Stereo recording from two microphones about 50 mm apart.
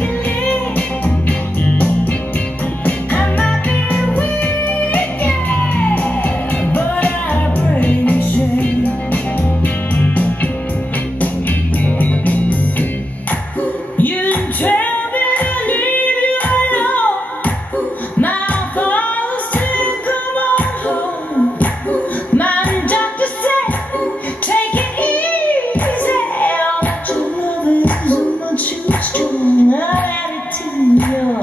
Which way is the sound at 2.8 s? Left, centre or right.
Left.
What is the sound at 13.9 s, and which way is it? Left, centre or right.
Music, left.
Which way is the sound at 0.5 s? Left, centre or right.
Left.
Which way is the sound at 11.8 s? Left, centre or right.
Left.